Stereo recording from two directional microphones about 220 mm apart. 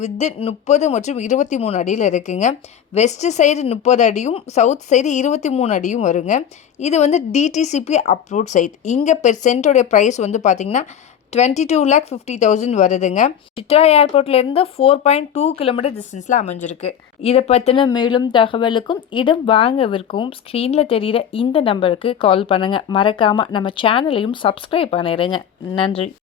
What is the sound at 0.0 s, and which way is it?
Speech, 30° left (ahead or behind).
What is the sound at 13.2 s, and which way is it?
Speech, 25° left (ahead or behind).